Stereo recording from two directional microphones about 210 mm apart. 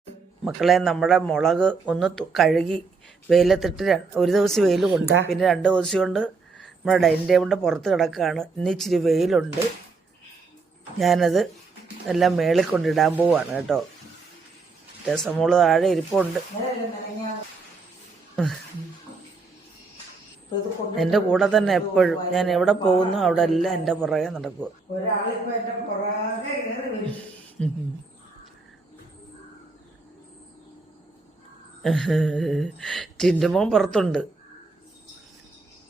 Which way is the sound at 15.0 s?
5° left (ahead or behind).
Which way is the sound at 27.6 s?
5° left (ahead or behind).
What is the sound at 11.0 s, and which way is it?
Speech, centre (ahead or behind).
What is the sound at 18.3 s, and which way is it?
Speech, 5° left (ahead or behind).